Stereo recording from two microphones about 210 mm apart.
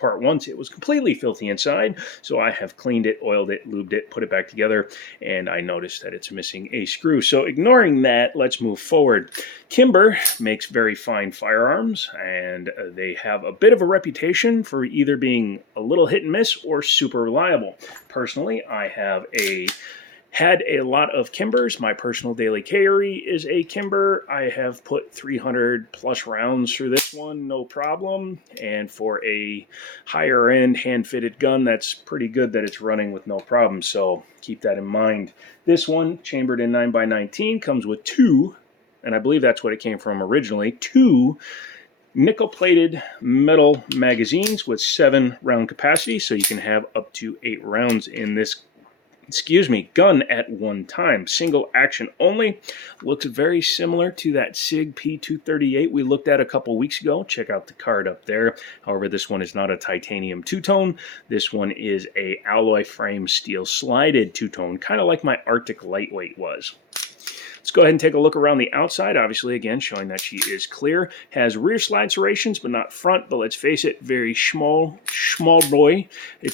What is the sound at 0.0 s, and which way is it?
Speech, 50° left (ahead or behind).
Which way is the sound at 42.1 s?
60° left (ahead or behind).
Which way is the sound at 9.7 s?
45° left (ahead or behind).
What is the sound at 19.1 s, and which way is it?
Speech, 50° left (ahead or behind).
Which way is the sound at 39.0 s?
50° left (ahead or behind).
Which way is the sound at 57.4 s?
55° left (ahead or behind).